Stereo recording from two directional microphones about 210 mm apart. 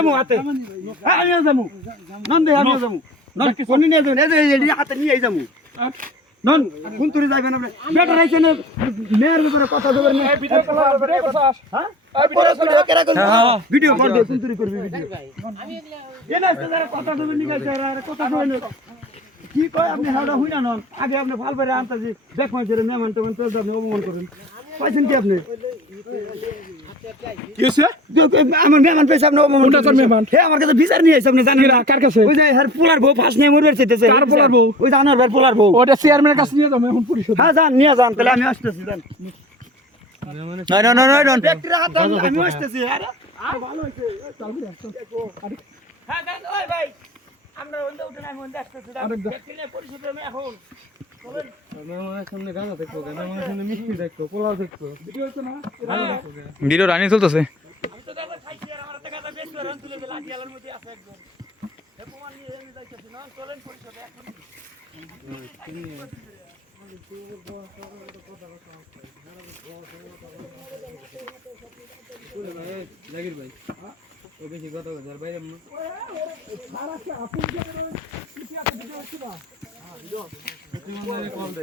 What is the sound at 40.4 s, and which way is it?
A man's voice, 25° right (ahead or behind).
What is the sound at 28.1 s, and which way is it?
A man's voice, 60° right (ahead or behind).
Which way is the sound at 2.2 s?
25° right (ahead or behind).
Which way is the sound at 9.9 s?
25° right (ahead or behind).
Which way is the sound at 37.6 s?
35° right (ahead or behind).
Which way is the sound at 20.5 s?
20° right (ahead or behind).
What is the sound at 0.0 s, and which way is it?
A man's voice, 20° right (ahead or behind).